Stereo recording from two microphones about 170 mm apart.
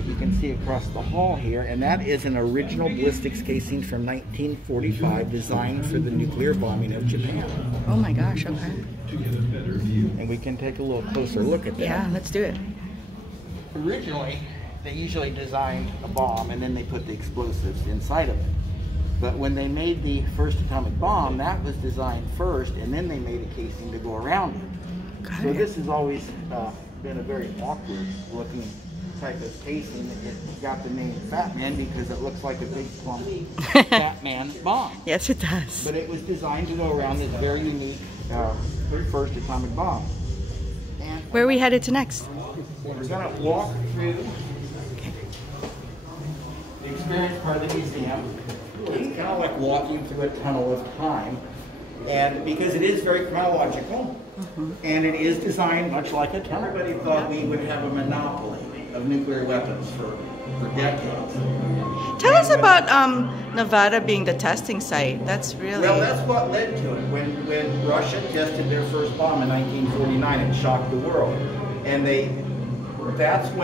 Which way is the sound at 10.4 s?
60° right (ahead or behind).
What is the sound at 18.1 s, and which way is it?
Speech, 20° right (ahead or behind).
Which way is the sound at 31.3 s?
20° right (ahead or behind).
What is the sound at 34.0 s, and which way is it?
A woman's voice, 35° right (ahead or behind).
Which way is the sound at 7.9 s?
Centre (ahead or behind).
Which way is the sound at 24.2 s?
15° right (ahead or behind).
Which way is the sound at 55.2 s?
60° right (ahead or behind).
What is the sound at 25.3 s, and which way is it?
A man's voice, centre (ahead or behind).